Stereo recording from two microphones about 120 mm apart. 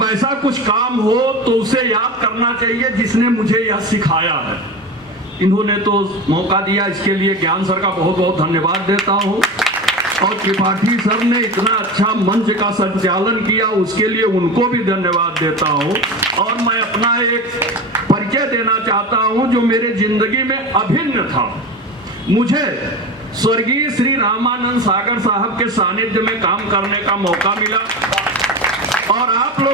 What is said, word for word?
ऐसा कुछ काम हो तो उसे याद करना चाहिए जिसने मुझे यह सिखाया है। इन्होंने तो मौका दिया, इसके लिए ज्ञान सर का बहुत बहुत धन्यवाद देता हूं। और त्रिपाठी सर ने इतना अच्छा मंच का संचालन किया, उसके लिए उनको भी धन्यवाद देता हूं। और मैं अपना एक परिचय देना चाहता हूं जो मेरे जिंदगी में अभिन्न था। मुझे स्वर्गीय श्री रामानंद सागर साहब के सानिध्य में काम करने का मौका मिला और आप लोग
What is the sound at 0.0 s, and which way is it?
A man's voice, 35° right (ahead or behind).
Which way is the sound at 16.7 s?
35° right (ahead or behind).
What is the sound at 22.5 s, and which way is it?
A man's voice, 35° right (ahead or behind).